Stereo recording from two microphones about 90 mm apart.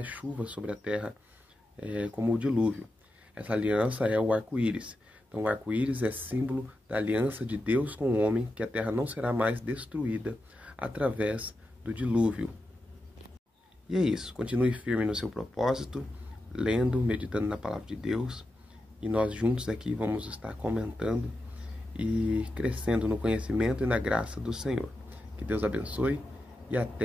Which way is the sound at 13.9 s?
5° right (ahead or behind).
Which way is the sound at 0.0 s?
15° right (ahead or behind).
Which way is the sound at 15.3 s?
Centre (ahead or behind).